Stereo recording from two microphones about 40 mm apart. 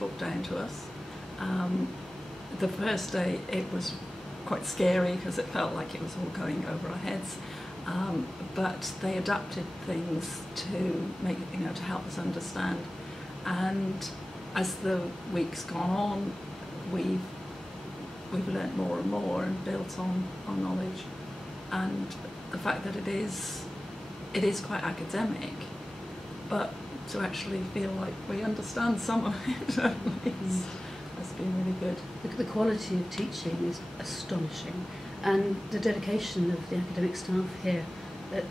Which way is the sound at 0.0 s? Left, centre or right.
Centre.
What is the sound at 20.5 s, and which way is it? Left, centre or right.
Speech, centre.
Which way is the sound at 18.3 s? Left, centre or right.
Centre.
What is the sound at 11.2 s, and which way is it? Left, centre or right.
A woman's voice, centre.